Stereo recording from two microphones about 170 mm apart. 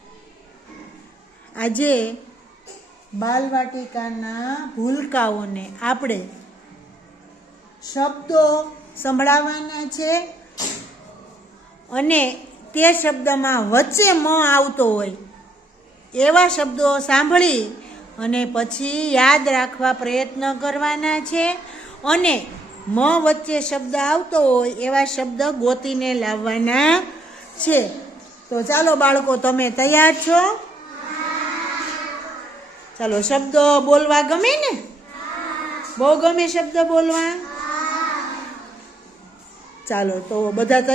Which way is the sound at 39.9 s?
10° left (ahead or behind).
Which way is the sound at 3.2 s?
20° left (ahead or behind).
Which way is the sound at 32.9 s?
5° left (ahead or behind).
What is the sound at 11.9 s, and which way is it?
A woman's voice, 10° left (ahead or behind).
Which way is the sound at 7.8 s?
20° left (ahead or behind).